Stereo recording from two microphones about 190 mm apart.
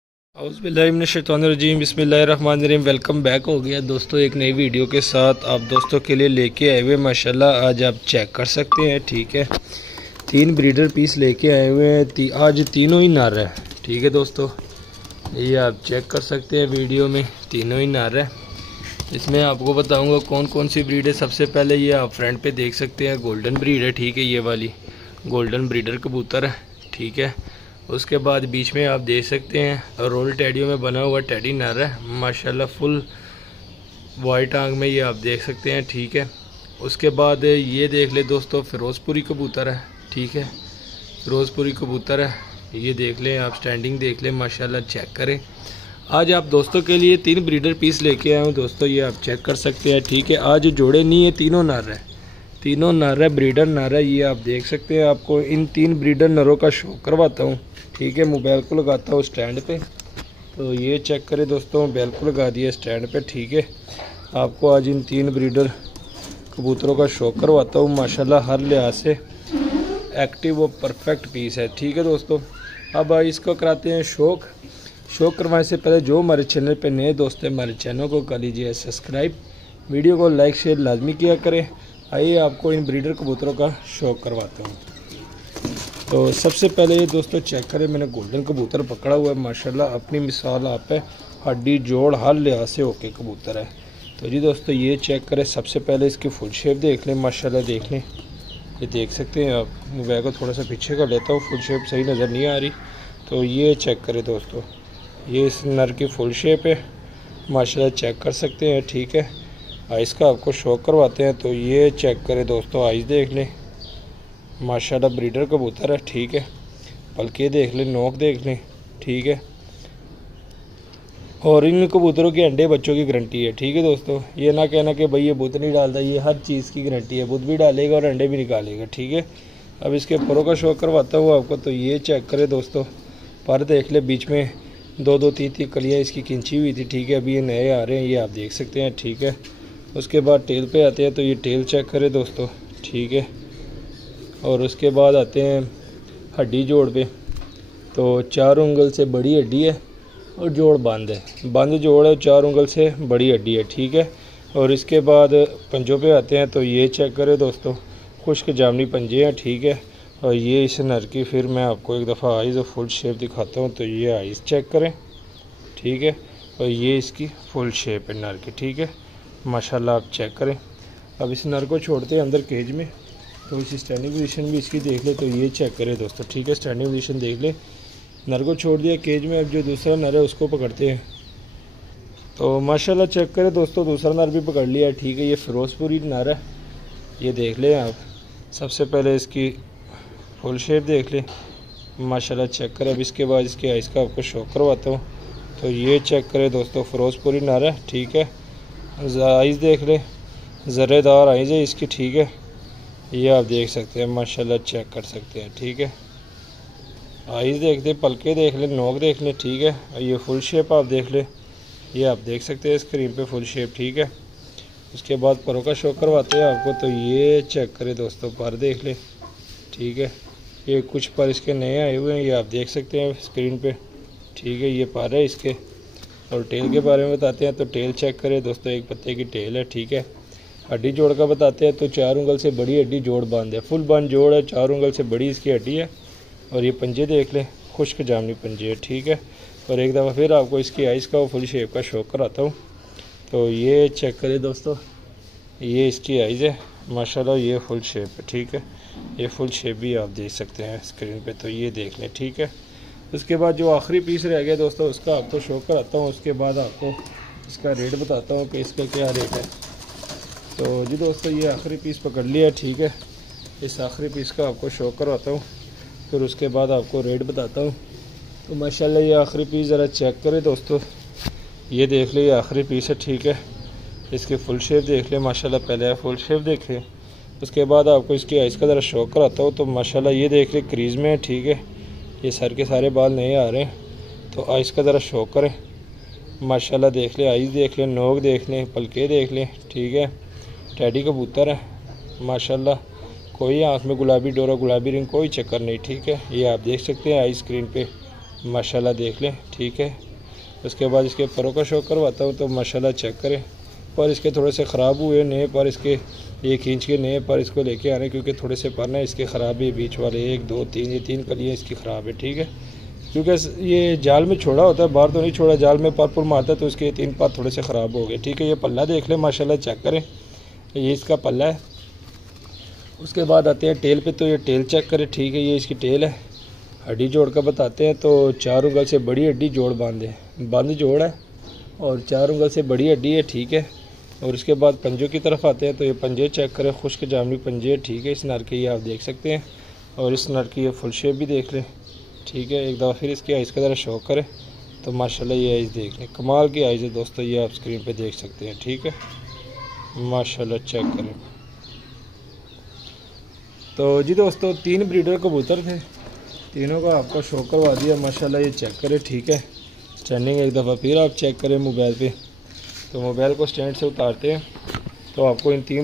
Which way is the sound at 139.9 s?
10° right (ahead or behind).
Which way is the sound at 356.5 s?
55° right (ahead or behind).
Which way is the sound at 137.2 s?
Centre (ahead or behind).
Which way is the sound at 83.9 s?
45° right (ahead or behind).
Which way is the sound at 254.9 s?
30° right (ahead or behind).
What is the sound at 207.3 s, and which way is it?
Speech, centre (ahead or behind).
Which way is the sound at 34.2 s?
15° left (ahead or behind).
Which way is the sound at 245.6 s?
Centre (ahead or behind).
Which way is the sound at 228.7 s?
Centre (ahead or behind).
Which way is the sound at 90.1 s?
Centre (ahead or behind).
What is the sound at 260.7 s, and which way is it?
Speech, 50° right (ahead or behind).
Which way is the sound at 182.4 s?
5° left (ahead or behind).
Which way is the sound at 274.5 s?
10° right (ahead or behind).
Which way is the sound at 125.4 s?
15° right (ahead or behind).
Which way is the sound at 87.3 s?
45° right (ahead or behind).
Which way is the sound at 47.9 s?
15° left (ahead or behind).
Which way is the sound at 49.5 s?
30° left (ahead or behind).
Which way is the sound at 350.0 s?
5° right (ahead or behind).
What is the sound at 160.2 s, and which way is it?
Speech, centre (ahead or behind).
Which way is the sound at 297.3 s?
Centre (ahead or behind).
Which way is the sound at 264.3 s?
10° left (ahead or behind).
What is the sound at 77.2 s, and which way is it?
Speech, centre (ahead or behind).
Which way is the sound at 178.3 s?
40° right (ahead or behind).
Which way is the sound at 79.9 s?
10° left (ahead or behind).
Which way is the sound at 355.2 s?
25° right (ahead or behind).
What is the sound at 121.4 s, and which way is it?
Speech, 5° right (ahead or behind).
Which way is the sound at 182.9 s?
10° left (ahead or behind).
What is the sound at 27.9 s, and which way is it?
Speech, 15° left (ahead or behind).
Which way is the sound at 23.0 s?
15° left (ahead or behind).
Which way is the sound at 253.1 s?
10° right (ahead or behind).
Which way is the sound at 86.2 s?
45° right (ahead or behind).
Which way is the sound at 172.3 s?
50° right (ahead or behind).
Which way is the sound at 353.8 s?
15° right (ahead or behind).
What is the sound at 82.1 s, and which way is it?
Speech, 20° right (ahead or behind).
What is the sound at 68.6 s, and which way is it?
Speech, 10° right (ahead or behind).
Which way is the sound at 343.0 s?
Centre (ahead or behind).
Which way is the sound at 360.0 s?
25° right (ahead or behind).